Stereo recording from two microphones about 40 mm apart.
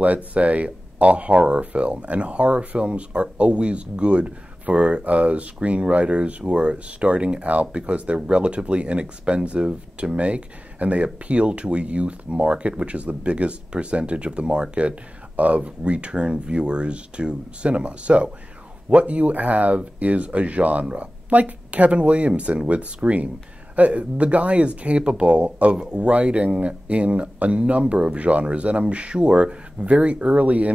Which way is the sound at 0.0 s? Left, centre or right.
Right.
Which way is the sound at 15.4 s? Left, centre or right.
Right.